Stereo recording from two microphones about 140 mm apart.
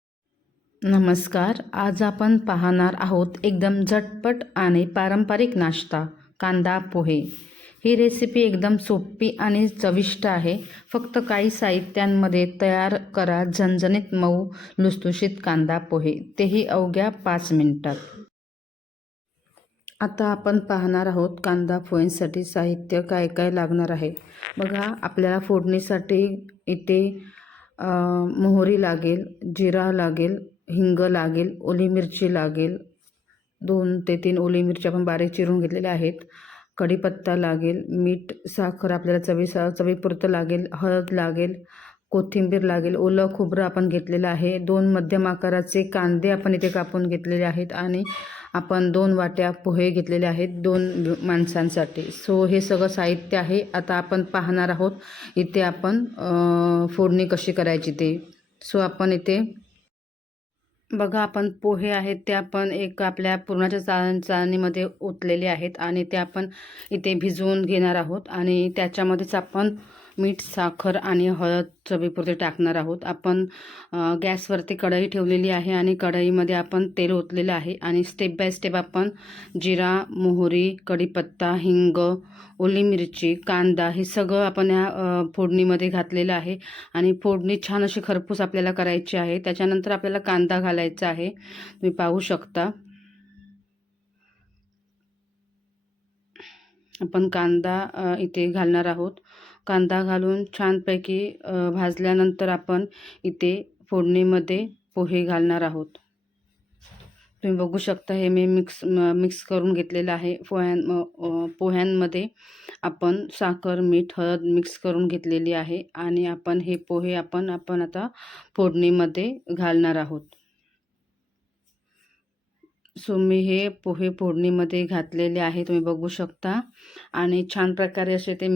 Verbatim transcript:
नमस्कार. आज आपण पाहणार आहोत एकदम झटपट आणि पारंपरिक नाश्ता कांदा पोहे. ही रेसिपी एकदम सोपी आणि चविष्ट आहे. फक्त काही साहित्यांमध्ये तयार करा झणझणीत मऊ लुसलुशीत कांदा पोहे, तेही अवघ्या पाच मिनिटात. आता आपण पाहणार आहोत कांदा पोह्यांसाठी साहित्य काय काय लागणार आहे. बघा, आपल्याला फोडणीसाठी इथे मोहरी लागेल, जिरा लागेल, हिंग लागेल, ओली मिरची लागेल, दोन ते तीन ओली मिरची आपण बारीक चिरून घेतलेल्या आहेत, कढीपत्ता लागेल, मीठ, साखर आपल्याला चवी चवीपुरतं लागेल, हळद लागेल, कोथिंबीर लागेल, ओलं खोबरं आपण घेतलेलं आहे, दोन मध्यम आकाराचे कांदे आपण इथे कापून घेतलेले आहेत आणि आपण दोन वाट्या पोहे घेतलेले आहेत दोन माणसांसाठी. सो हे सगळं साहित्य आहे. आता आपण पाहणार आहोत इथे आपण फोडणी कशी करायची ते. सो आपण इथे बघा, आपण पोहे आहेत ते आपण एक आपल्या पुरणाच्या चाळण चाळणीमध्ये ओतलेले आहेत आणि ते आपण इथे भिजवून घेणार आहोत आणि त्याच्यामध्येच आपण मीठ, साखर आणि हळद चवीपुरते टाकणार आहोत. आपण गॅसवरती कढई ठेवलेली आहे आणि कढईमध्ये आपण तेल ओतलेलं आहे आणि स्टेप बाय स्टेप आपण जिरा, मोहरी, कढीपत्ता, हिंग, ओली मिरची, कांदा हे सगळं आपण ह्या फोडणीमध्ये घातलेलं आहे आणि फोडणी छान अशी खरपूस आपल्याला करायची आहे. त्याच्यानंतर आपल्याला कांदा घालायचा आहे. तुम्ही पाहू शकता आपण कांदा इथे घालणार आहोत. कांदा घालून छानपैकी भाजल्यानंतर आपण इथे फोडणीमध्ये पोहे घालणार आहोत. तुम्ही बघू शकता हे मी मिक्स मिक्स करून घेतलेलं आहे. पोह्यां पोह्यांमध्ये आपण साखर, मीठ, हळद मिक्स करून घेतलेली आहे आणि आपण हे पोहे आपण आपण आता फोडणीमध्ये घालणार आहोत. सो मी हे पोहे फोडणीमध्ये घातलेले आहे, तुम्ही बघू शकता आणि छान प्रकारे असे ते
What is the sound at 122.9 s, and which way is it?
Speech, centre (ahead or behind).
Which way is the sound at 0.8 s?
5° left (ahead or behind).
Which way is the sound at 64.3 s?
5° left (ahead or behind).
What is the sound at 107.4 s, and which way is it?
Speech, 10° left (ahead or behind).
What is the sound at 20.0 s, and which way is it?
A woman's voice, 20° left (ahead or behind).